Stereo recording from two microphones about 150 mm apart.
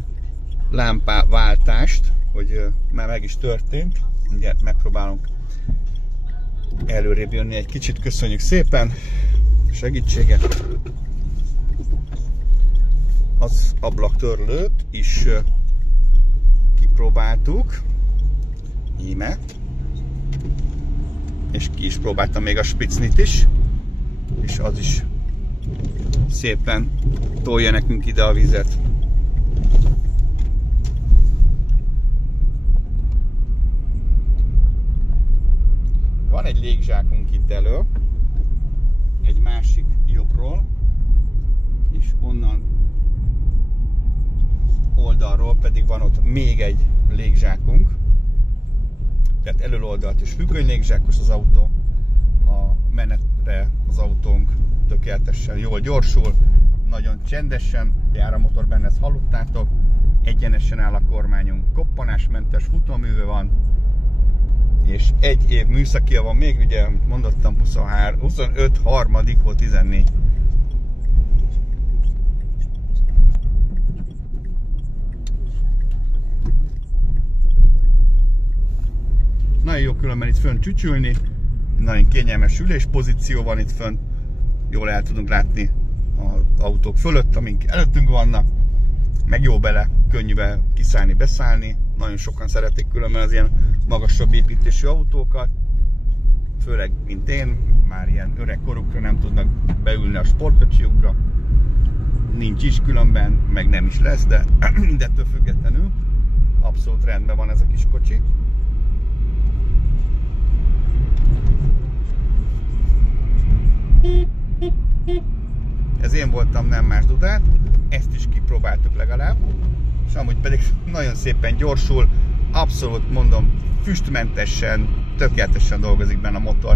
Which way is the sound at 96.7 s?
15° right (ahead or behind).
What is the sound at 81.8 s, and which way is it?
Speech, 15° left (ahead or behind).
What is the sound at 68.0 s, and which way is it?
Speech, centre (ahead or behind).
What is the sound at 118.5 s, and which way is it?
Speech, 10° right (ahead or behind).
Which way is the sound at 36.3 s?
Centre (ahead or behind).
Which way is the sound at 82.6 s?
5° right (ahead or behind).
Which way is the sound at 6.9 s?
10° right (ahead or behind).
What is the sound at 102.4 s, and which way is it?
Speech, 35° left (ahead or behind).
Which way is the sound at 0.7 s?
Centre (ahead or behind).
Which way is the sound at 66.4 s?
5° left (ahead or behind).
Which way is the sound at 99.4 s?
30° left (ahead or behind).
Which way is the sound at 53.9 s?
10° right (ahead or behind).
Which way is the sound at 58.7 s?
Centre (ahead or behind).